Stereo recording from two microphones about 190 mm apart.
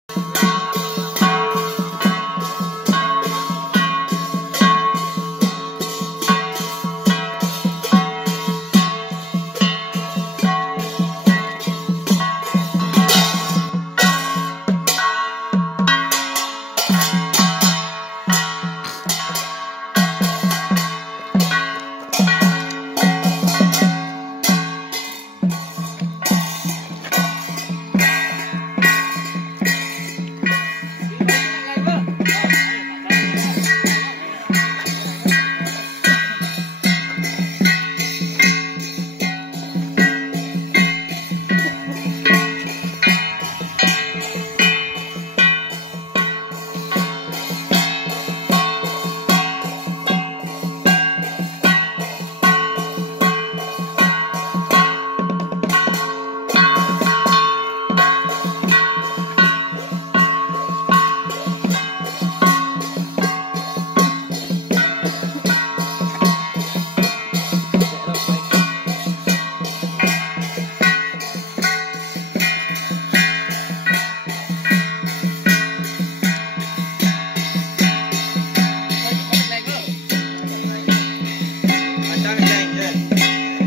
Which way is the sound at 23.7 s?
20° right (ahead or behind).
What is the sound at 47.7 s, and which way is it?
Music, 30° right (ahead or behind).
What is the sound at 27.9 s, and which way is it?
Music, 45° right (ahead or behind).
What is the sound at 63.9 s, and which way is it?
Music, 25° right (ahead or behind).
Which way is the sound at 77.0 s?
65° right (ahead or behind).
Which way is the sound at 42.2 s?
60° right (ahead or behind).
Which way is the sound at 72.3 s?
65° right (ahead or behind).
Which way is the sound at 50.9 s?
30° right (ahead or behind).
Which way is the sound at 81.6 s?
65° right (ahead or behind).